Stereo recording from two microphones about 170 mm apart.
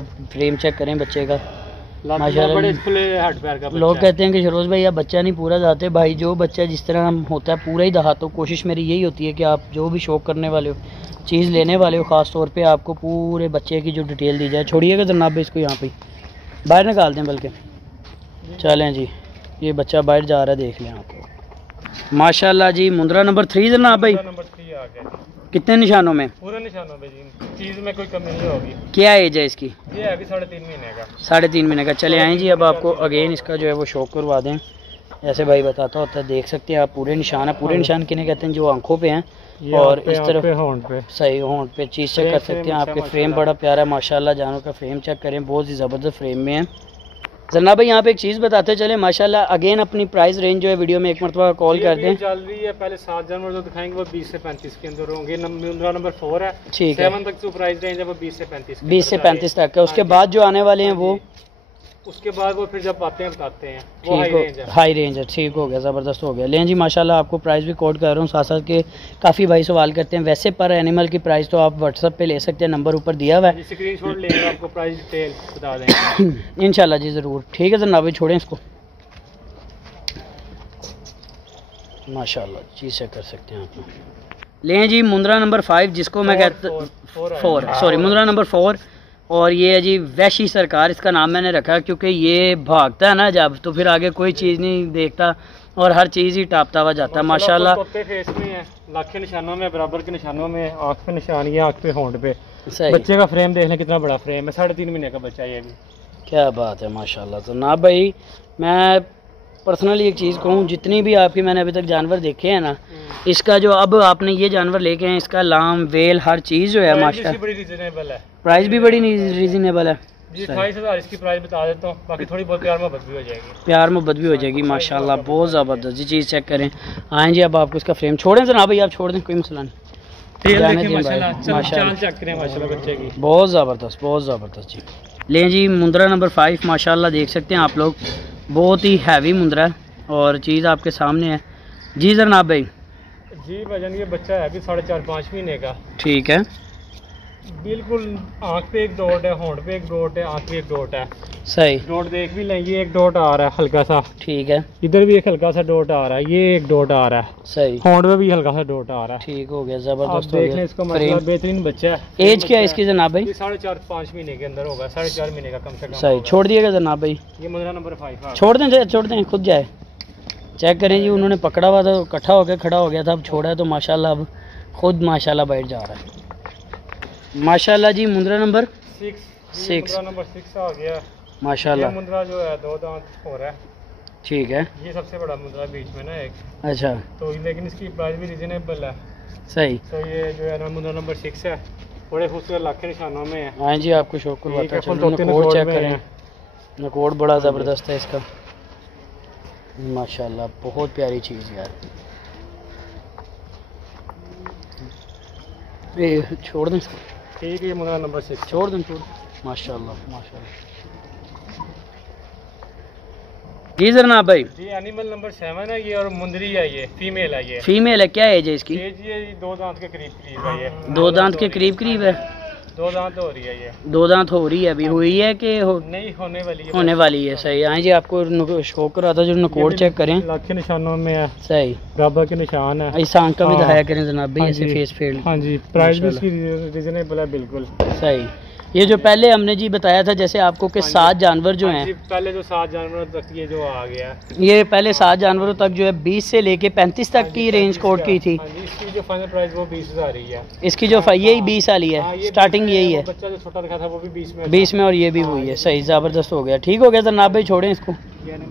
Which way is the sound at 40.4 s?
45° left (ahead or behind).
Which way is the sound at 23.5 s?
5° right (ahead or behind).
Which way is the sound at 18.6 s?
5° right (ahead or behind).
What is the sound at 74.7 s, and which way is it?
Speech, 10° left (ahead or behind).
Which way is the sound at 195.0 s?
25° left (ahead or behind).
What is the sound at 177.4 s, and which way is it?
Speech, centre (ahead or behind).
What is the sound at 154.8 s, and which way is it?
Speech, 50° left (ahead or behind).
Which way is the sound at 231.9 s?
40° left (ahead or behind).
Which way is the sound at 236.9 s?
25° left (ahead or behind).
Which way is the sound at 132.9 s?
40° right (ahead or behind).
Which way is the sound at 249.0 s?
25° right (ahead or behind).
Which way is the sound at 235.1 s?
50° left (ahead or behind).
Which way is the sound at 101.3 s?
30° left (ahead or behind).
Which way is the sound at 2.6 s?
30° left (ahead or behind).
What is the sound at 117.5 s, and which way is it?
A man's voice, 5° left (ahead or behind).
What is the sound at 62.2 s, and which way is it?
A man's voice, 10° left (ahead or behind).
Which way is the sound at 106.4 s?
5° right (ahead or behind).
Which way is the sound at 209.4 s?
5° right (ahead or behind).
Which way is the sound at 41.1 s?
5° right (ahead or behind).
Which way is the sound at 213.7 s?
Centre (ahead or behind).